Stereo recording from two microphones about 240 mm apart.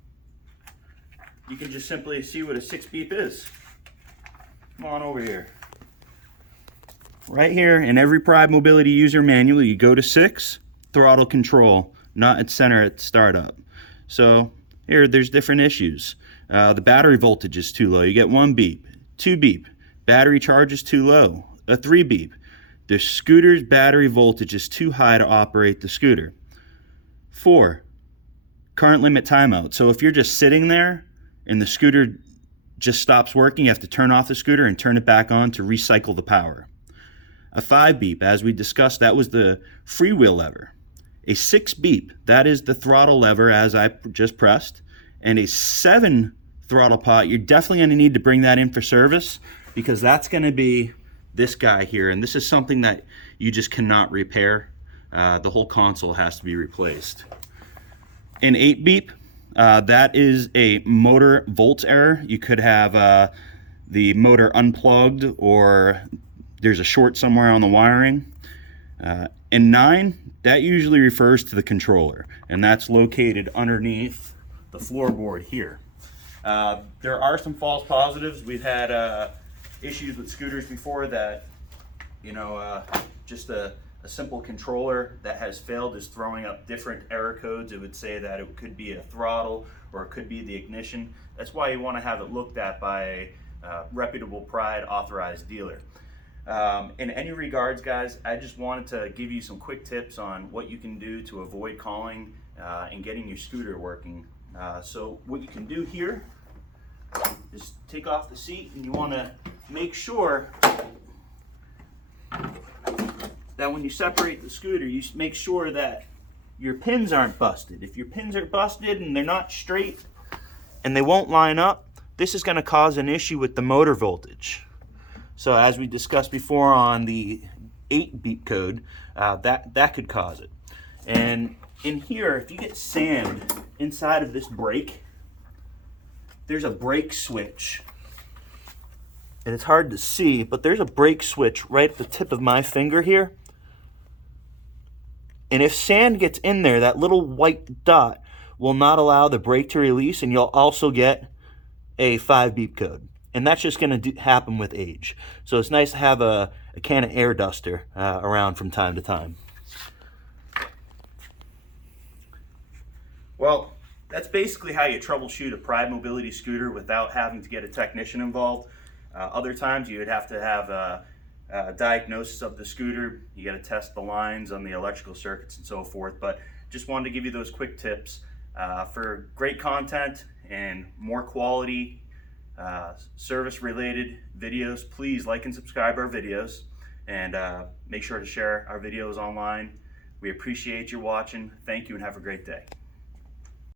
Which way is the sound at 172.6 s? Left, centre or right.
Centre.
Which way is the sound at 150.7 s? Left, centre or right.
Right.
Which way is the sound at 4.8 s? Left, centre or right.
Centre.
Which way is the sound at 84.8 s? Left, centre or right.
Centre.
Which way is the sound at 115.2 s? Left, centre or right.
Centre.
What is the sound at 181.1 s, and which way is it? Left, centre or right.
Speech, centre.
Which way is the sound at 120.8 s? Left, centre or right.
Centre.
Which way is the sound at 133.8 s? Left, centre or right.
Centre.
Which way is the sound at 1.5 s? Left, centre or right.
Centre.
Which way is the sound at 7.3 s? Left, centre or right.
Right.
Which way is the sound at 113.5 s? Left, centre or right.
Centre.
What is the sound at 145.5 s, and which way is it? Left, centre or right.
Speech, right.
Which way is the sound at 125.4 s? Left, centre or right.
Centre.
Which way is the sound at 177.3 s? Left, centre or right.
Centre.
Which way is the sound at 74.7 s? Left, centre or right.
Centre.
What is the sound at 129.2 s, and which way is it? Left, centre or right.
Speech, centre.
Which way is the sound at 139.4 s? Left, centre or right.
Centre.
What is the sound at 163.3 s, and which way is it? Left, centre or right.
Speech, centre.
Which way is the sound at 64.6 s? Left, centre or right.
Right.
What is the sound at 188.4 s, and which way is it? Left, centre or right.
Speech, centre.